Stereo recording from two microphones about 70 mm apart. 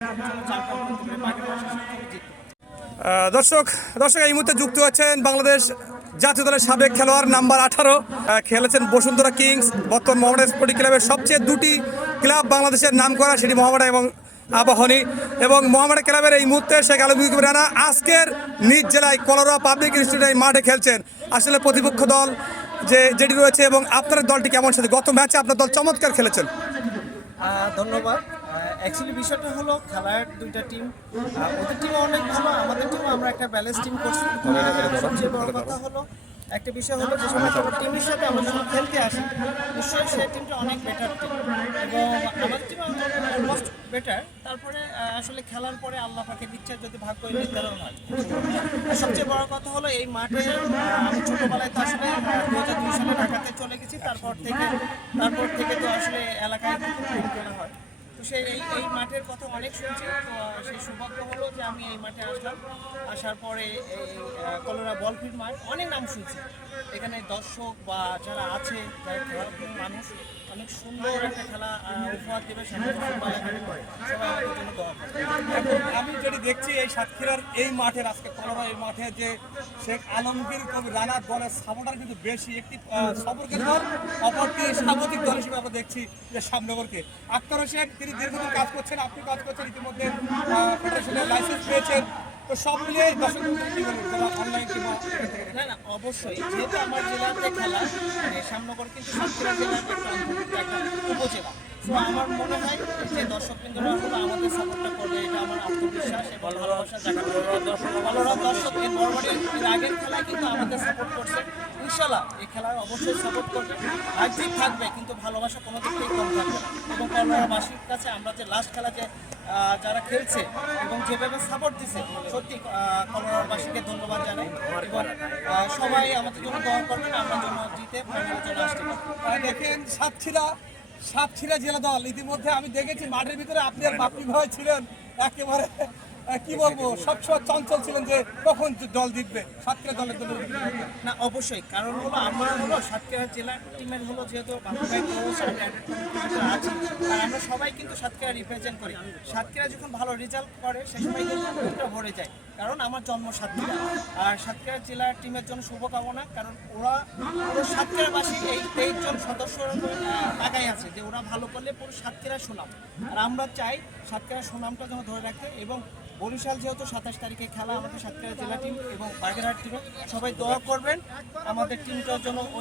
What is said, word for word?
দর্শক দর্শক এই মুহূর্তে যুক্ত হচ্ছেন বাংলাদেশ জাতীয় দলের সাবেক খেলোয়াড় নাম্বার আঠারো, খেলেছেন বসুন্ধরা কিংস, বর্তমান মোহামেডান স্পোর্টিং ক্লাবের সবচেয়ে দুটি ক্লাব বাংলাদেশের নাম করা, সেটি মোহামেডান এবং আবাহনী। এবং মোহামেডান ক্লাবের এই মুহূর্তে শেখ আলমগীর রানা আজকের নিজ জেলায় কলোরা পাবলিক ইনস্টিটিউটে মাঠে খেলছেন। আসলে প্রতিপক্ষ দল যে যেটি রয়েছে এবং আপনার দলটি কেমন সাথে গত ম্যাচে আপনার দল চমৎকার খেলেছেন। ধন্যবাদ। অ্যাকচুয়ালি বিষয়টা হলো খেলার দুইটা টিম, ওদের টিমও অনেক ভালো, আমাদের টিমও আমরা একটা ব্যালেন্স টিম করছি। সবচেয়ে বড় কথা হলো একটা বিষয় হলো যে সময় কোনো টিমের সাথে আমরা যখন খেলতে আসি নিশ্চয়ই সেই টিমটা অনেক বেটার টিম এবং আমাদের টিম অলমোস্ট বেটার। তারপরে আসলে খেলার পরে আল্লাহ পাকের ইচ্ছা যদি ভাগ্য নির্ধারণ হয়। সবচেয়ে বড় কথা হলো এই মাঠে আমি ছোটোবেলায় তো আসলে দু হাজার দুই সালে ঢাকাতে চলে গেছি, তারপর থেকে তারপর থেকে তো আসলে এলাকায় খেলা হয়, তো সেই এই এই মাঠের কথা অনেক শুনছি। তো সেই সৌভাগ্য হলো যে আমি এই মাঠে আসলাম, আসার পরে এই কলোরা বলফিল্ড মাঠ অনেক নাম শুনছি, এখানে দর্শক বা যারা আছে যারা খেলার মানুষ অনেক সুন্দর একটা খেলা উপহার দেবে, সবাই আমাদের জন্য দোয়া করে। এখন আমি যদি দেখছি এই সাতক্ষীরার এই মাঠের আজকে কলোরা এই মাঠে যে শেখ আলমগীর কবির রানার দলের সাপোর্টার কিন্তু বেশি, একটি সফরকারী দল অপরটি স্বাগতিক দল হিসেবে আমরা দেখছি যে সামনগরকে। আক্তার হোসেন তিনি দীর্ঘদিন কাজ করছেন, আপনি কাজ করছেন, ইতিমধ্যে ফেডারেশনের লাইসেন্স পেয়েছেন, তো সব মিলিয়ে দর্শক অনলাইন কিংবা না না অবশ্যই যেহেতু আমার জেলাতে খেলা মানে সামনগর কিন্তু সাতক্ষীরা জেলার একটা উপজেলা, তো আমার মনে হয় যে দর্শকবৃন্দরা হলো আমাদের সাপোর্টটা করবে, এটা আমার আত্মবিশ্বাস এবং ভালোবাসা জায়গা ভালোরা দর্শক এই বড়বাড়ির এর আগের খেলায় কিন্তু আমাদের সাপোর্ট করছে, ইনশাল্লাহ এই খেলায় অবশ্যই সাপোর্ট করবে, আজই থাকবে কিন্তু ভালোবাসা কোনো দিক থেকেই কম থাকবে না। এবং কলোরাবাসীর কাছে আমরা যে লাস্ট খেলা যে যারা খেলছে এবং যেভাবে সাপোর্ট দিচ্ছে সত্যি কলোরাবাসীকে ধন্যবাদ জানাই এবং সবাই আমাদের জন্য দোয়া করবেন, আমরা জন্য জিতে ফাইনালে চলে আসতে পারি। দেখেন সাতক্ষীরা সাতক্ষীরা জেলা দল ইতিমধ্যে আমি দেখেছি মাঠের ভিতরে আপনি আর বাপ্পি ভাই ছিলেন, একেবারে কি বলবো সবসময় চঞ্চল ছিলেন যে কখন দল জিতবে সাতক্ষীরা দলের জন্য। না অবশ্যই, কারণ হলো আমরা হলো সাতক্ষীরা জেলার টিমের হলো যেহেতু আছি আর আমরা সবাই কিন্তু সাতক্ষীরা রিপ্রেজেন্ট করি, সাতক্ষীরা যখন ভালো রেজাল্ট করে সে সময় কিন্তু ভরে যায়, কারণ আমার জন্ম সাতক্ষীরা আর সাতক্ষীরা জেলার টিমের জন্য শুভকামনা, কারণ ওরা পুরো সাতক্ষীরাবাসী এই তেইশ জন সদস্য টাকায় আছে যে ওরা ভালো করলে পুরো সাতক্ষীরা সুনাম, আর আমরা চাই সাতক্ষীরা সুনামটা যেন ধরে রাখতে। এবং বরিশাল যেহেতু সাতাশ তারিখে খেলা আমাদের সাতক্ষীরা জেলা টিম এবং বাগেরহাট টিমে সবাই দোয়া করবেন আমাদের টিমটার জন্য।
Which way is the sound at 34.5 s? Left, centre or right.
Left.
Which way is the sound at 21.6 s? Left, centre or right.
Left.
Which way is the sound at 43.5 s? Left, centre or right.
Left.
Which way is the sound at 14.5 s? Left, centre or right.
Left.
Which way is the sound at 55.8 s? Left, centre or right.
Left.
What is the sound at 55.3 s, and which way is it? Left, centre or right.
Speech, centre.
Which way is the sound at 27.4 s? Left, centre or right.
Left.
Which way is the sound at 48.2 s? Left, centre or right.
Centre.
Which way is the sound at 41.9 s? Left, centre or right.
Left.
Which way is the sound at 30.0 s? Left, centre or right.
Left.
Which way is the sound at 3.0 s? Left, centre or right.
Left.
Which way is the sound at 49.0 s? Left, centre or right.
Left.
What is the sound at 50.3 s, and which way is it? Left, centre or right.
Speech, centre.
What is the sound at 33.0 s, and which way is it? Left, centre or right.
Speech, left.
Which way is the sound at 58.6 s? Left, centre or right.
Centre.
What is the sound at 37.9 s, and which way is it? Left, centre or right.
Speech, left.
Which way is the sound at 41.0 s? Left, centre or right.
Centre.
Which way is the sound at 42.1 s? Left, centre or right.
Centre.